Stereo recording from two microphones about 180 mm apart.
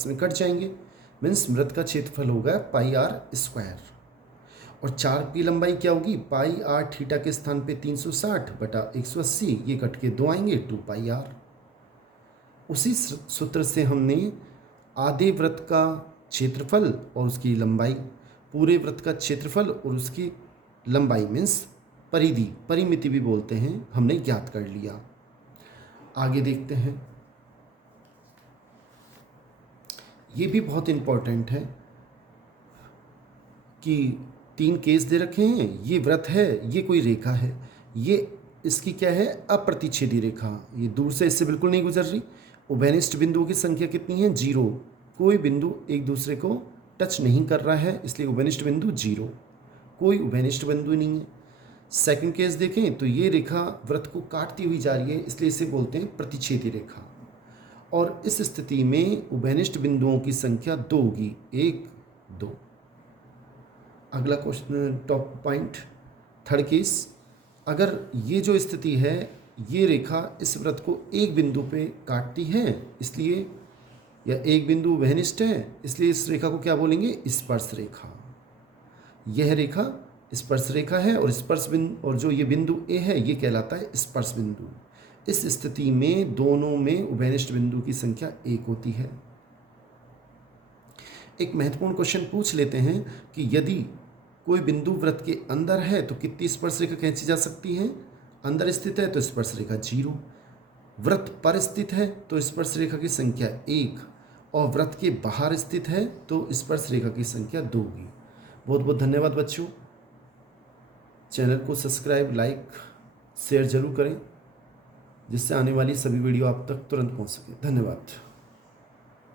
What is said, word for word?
में कट जाएंगे, मीन्स वृत्त का क्षेत्रफल होगा पाई आर स्क्वायर। और चार की लंबाई क्या होगी, पाई आर थीटा के स्थान पे तीन सौ साठ बटा एक सौ अस्सी, ये कट के दो आएंगे, टू पाई आर। उसी सूत्र से हमने आधे वृत्त का क्षेत्रफल और उसकी लंबाई, पूरे वृत्त का क्षेत्रफल और उसकी लंबाई मीन्स परिधि, परिमिति भी बोलते हैं, हमने ज्ञात कर लिया। आगे देखते हैं, ये भी बहुत इंपॉर्टेंट है कि तीन केस दे रखे हैं, ये वृत्त है, ये कोई रेखा है, ये इसकी क्या है, अप्रतिच्छेदी रेखा, ये दूर से इससे बिल्कुल नहीं गुजर रही। उभयनिष्ठ बिंदुओं की संख्या कितनी है, जीरो, कोई बिंदु एक दूसरे को टच नहीं कर रहा है, इसलिए उभयनिष्ठ बिंदु जीरो, कोई उभयनिष्ठ बिंदु नहीं है। सेकंड केस देखें तो ये रेखा वृत्त को काटती हुई जा रही है, इसलिए इसे बोलते हैं प्रतिच्छेदी रेखा। और इस स्थिति में उभयनिष्ठ बिंदुओं की संख्या दो होगी, एक दो। अगला question, top point, third case, अगर ये जो स्थिति है, ये रेखा इस वृत्त को एक बिंदु पे काटती है, इसलिए या एक बिंदु उभयनिष्ठ है, इसलिए इस रेखा को क्या बोलेंगे, स्पर्श रेखा। यह रेखा स्पर्श रेखा है और स्पर्श बिंदु, और जो ये बिंदु ए है ये कहलाता है स्पर्श बिंदु। इस स्थिति में दोनों में उभयनिष्ठ बिंदु की संख्या एक होती है। एक महत्वपूर्ण क्वेश्चन पूछ लेते हैं कि यदि कोई बिंदु वृत्त के अंदर है तो कितनी स्पर्श रेखा खींची जा सकती है, अंदर स्थित है तो स्पर्श रेखा जीरो, वृत्त पर स्थित है तो स्पर्श रेखा की संख्या एक, और वृत्त के बाहर स्थित है तो स्पर्श रेखा की संख्या दो होगी। बहुत बहुत धन्यवाद बच्चों, चैनल को सब्सक्राइब, लाइक, शेयर जरूर करें, जिससे आने वाली सभी वीडियो आप तक तुरंत पहुंच सके। धन्यवाद।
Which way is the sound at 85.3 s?
60° right (ahead or behind).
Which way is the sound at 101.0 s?
65° right (ahead or behind).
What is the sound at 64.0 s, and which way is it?
Speech, 60° right (ahead or behind).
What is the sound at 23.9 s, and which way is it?
Speech, 60° right (ahead or behind).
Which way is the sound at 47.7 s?
60° right (ahead or behind).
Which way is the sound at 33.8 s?
65° right (ahead or behind).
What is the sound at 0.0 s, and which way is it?
Speech, 60° right (ahead or behind).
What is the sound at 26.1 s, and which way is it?
Speech, 60° right (ahead or behind).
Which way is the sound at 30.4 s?
60° right (ahead or behind).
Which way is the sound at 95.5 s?
60° right (ahead or behind).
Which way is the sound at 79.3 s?
60° right (ahead or behind).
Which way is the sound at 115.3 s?
55° right (ahead or behind).